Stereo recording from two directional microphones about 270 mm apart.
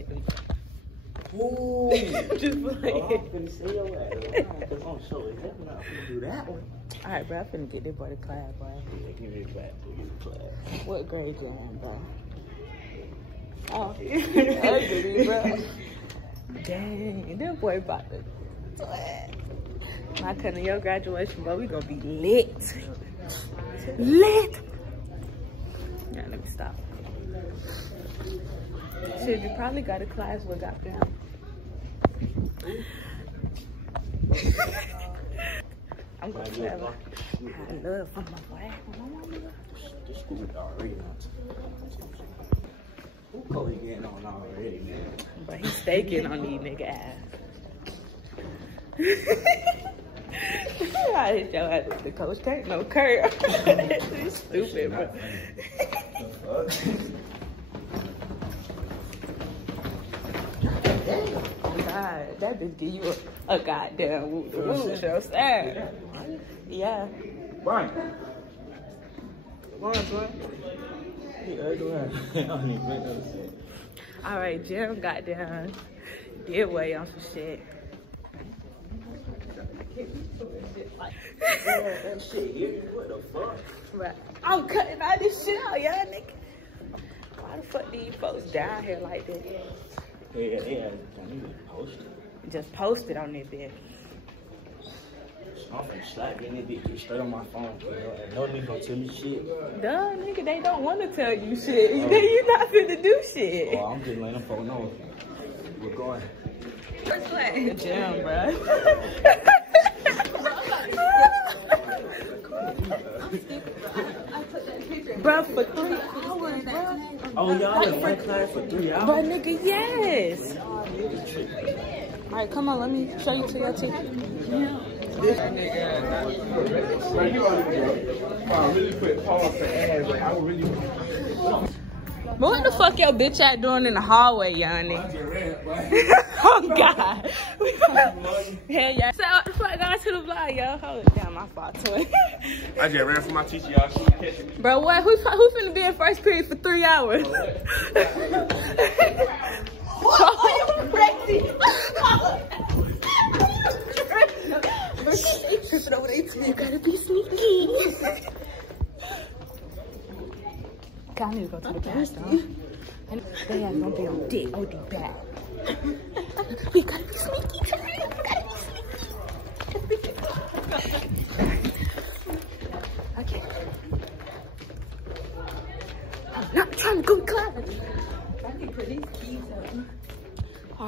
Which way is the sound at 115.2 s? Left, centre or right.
Centre.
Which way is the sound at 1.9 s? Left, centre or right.
Centre.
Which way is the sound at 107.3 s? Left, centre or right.
Right.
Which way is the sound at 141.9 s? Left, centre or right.
Right.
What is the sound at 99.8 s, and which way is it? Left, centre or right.
A woman's voice, centre.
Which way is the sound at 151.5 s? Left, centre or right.
Centre.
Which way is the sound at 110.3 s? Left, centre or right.
Centre.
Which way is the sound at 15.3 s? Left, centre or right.
Centre.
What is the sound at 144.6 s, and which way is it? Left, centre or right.
A woman's voice, centre.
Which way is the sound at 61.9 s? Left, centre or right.
Centre.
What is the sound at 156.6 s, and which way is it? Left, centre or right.
A woman's voice, centre.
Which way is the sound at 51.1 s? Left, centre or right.
Centre.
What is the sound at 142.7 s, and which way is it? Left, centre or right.
A man's voice, centre.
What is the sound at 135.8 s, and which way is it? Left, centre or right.
Speech, centre.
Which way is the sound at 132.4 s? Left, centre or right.
Centre.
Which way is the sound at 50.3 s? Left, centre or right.
Centre.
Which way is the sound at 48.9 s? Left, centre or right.
Centre.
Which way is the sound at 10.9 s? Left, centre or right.
Centre.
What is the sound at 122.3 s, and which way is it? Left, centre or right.
A woman's voice, centre.